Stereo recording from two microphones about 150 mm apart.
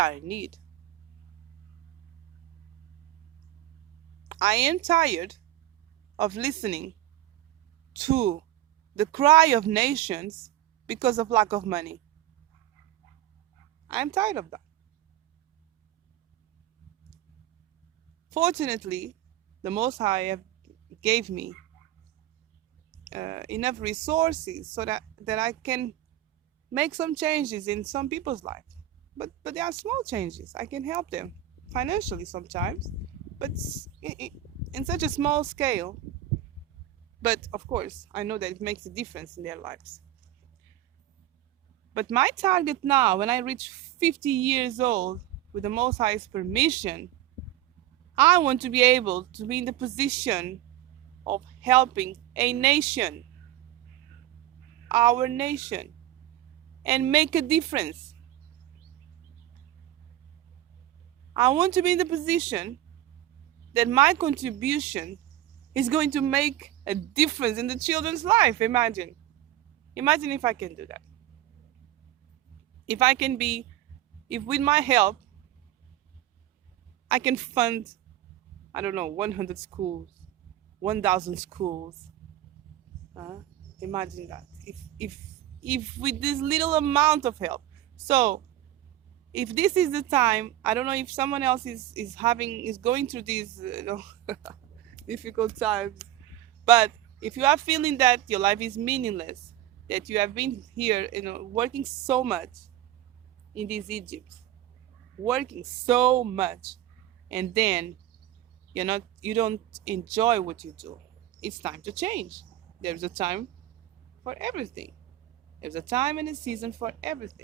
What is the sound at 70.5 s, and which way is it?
Speech, 15° right (ahead or behind).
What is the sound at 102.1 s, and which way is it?
Speech, 5° right (ahead or behind).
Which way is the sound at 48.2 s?
15° right (ahead or behind).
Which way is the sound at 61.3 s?
15° right (ahead or behind).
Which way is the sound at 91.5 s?
25° right (ahead or behind).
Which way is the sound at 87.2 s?
20° right (ahead or behind).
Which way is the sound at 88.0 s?
30° right (ahead or behind).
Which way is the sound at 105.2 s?
Centre (ahead or behind).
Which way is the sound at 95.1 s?
5° left (ahead or behind).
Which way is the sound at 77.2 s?
10° right (ahead or behind).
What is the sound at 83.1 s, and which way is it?
Speech, 20° right (ahead or behind).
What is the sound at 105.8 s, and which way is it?
Speech, 10° right (ahead or behind).